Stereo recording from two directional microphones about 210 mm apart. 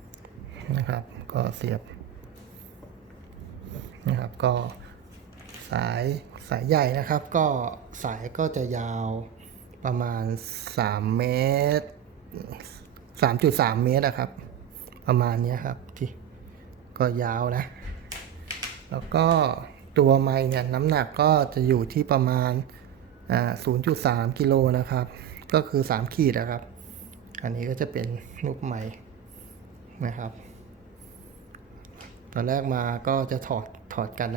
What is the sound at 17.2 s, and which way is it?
Speech, 40° right (ahead or behind).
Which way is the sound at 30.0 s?
35° right (ahead or behind).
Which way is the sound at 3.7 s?
60° right (ahead or behind).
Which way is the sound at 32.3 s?
40° right (ahead or behind).